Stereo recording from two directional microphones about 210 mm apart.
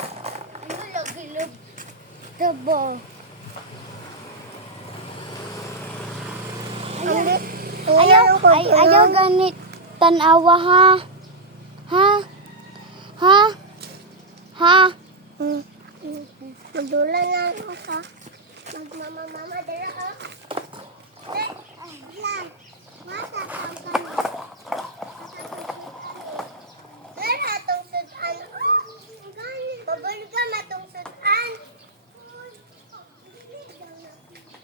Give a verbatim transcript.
Ilog-ilog. Tabo. Ayaw, ay, ayaw ganit tanawa ha. Ha? Ha? Ha? Hmm. Madulan lang ako ka. Magmamamama dala ka. Ay, lang. Masa ka ka mo. Dala atong sudan. Babal ka matong sudan.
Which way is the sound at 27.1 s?
45° right (ahead or behind).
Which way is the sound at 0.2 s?
30° right (ahead or behind).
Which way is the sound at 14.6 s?
25° right (ahead or behind).